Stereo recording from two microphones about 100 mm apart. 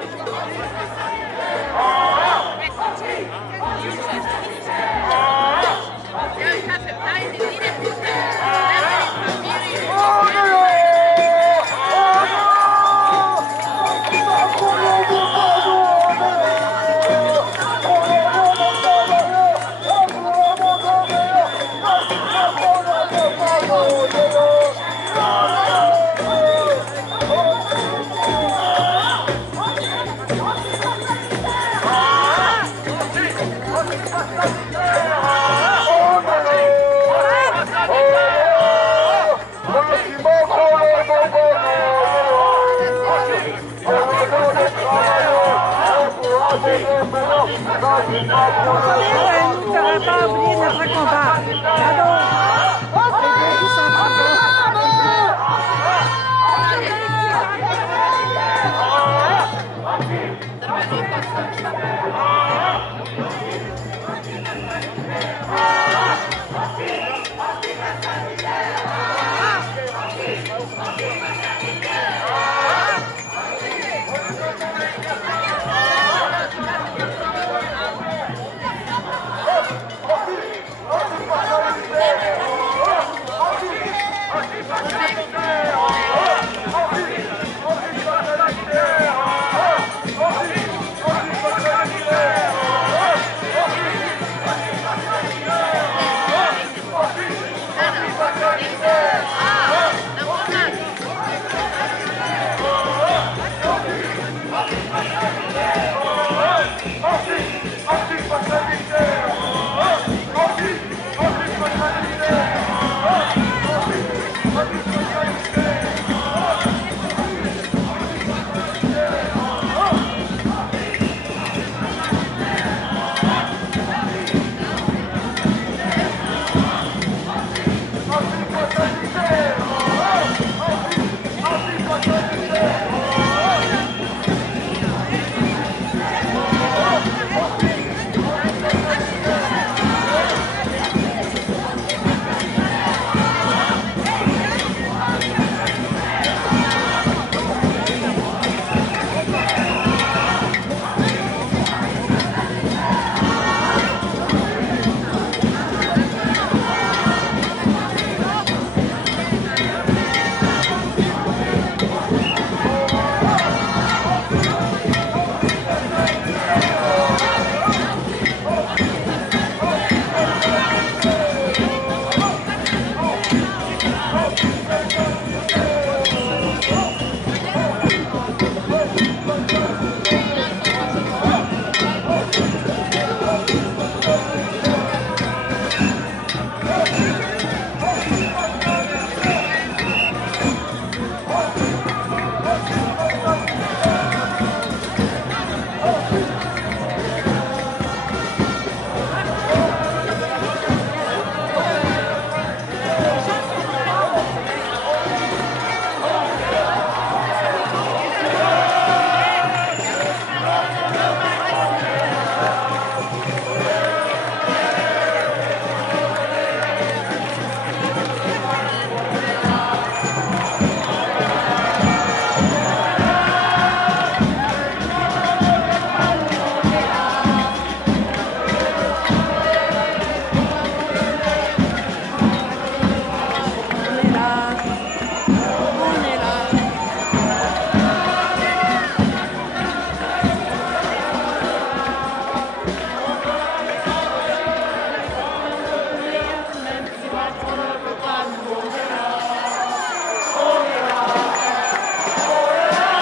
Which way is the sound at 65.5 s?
15° right (ahead or behind).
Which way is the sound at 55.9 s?
15° right (ahead or behind).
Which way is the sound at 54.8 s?
55° right (ahead or behind).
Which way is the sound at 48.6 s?
25° right (ahead or behind).